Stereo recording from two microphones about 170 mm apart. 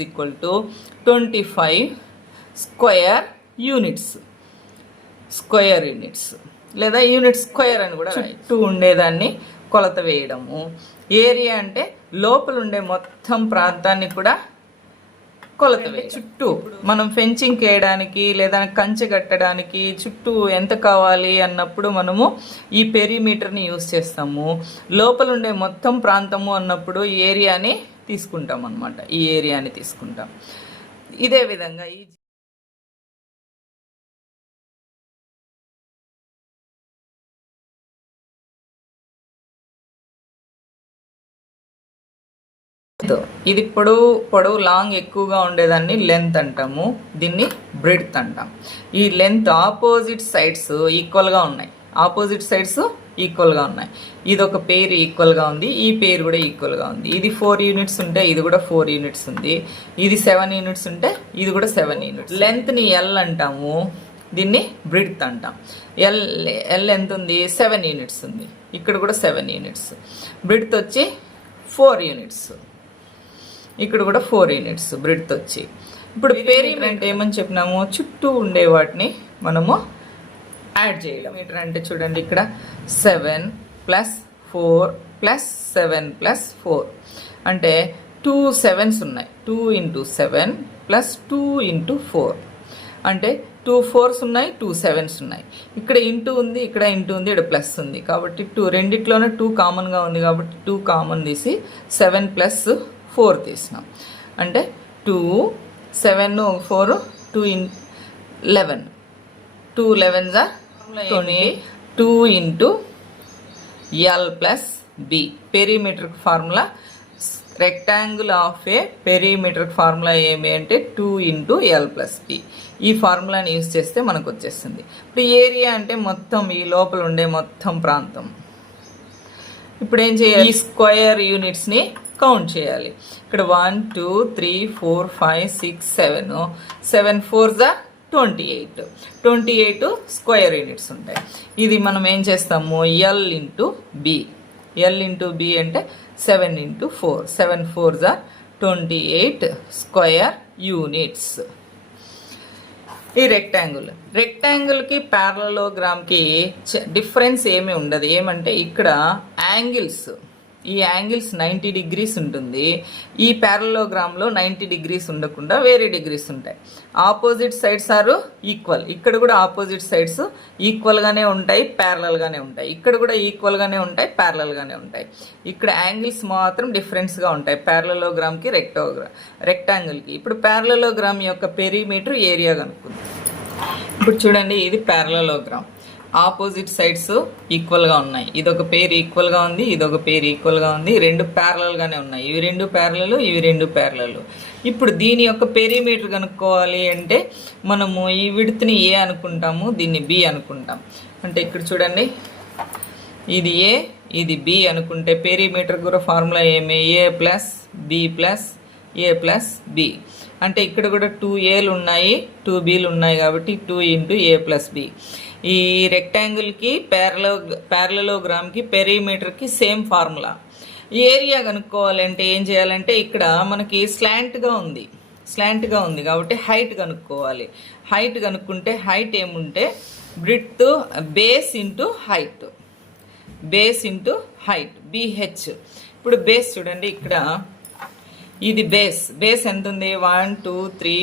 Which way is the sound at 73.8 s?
25° left (ahead or behind).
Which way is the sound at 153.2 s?
20° left (ahead or behind).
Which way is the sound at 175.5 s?
25° left (ahead or behind).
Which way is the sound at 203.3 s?
30° left (ahead or behind).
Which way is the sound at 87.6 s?
25° left (ahead or behind).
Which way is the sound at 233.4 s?
40° left (ahead or behind).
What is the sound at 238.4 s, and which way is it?
A woman's voice, 35° left (ahead or behind).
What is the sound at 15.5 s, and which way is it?
Speech, 25° left (ahead or behind).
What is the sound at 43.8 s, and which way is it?
Speech, 25° left (ahead or behind).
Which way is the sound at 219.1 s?
35° left (ahead or behind).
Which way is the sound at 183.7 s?
35° left (ahead or behind).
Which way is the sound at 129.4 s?
25° left (ahead or behind).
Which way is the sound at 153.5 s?
20° left (ahead or behind).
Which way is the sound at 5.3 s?
30° left (ahead or behind).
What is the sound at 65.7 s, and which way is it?
Speech, 25° left (ahead or behind).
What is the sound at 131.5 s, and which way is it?
Speech, 25° left (ahead or behind).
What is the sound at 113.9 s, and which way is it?
Speech, 25° left (ahead or behind).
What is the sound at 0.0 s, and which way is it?
Speech, 25° left (ahead or behind).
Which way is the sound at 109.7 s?
25° left (ahead or behind).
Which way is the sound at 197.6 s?
35° left (ahead or behind).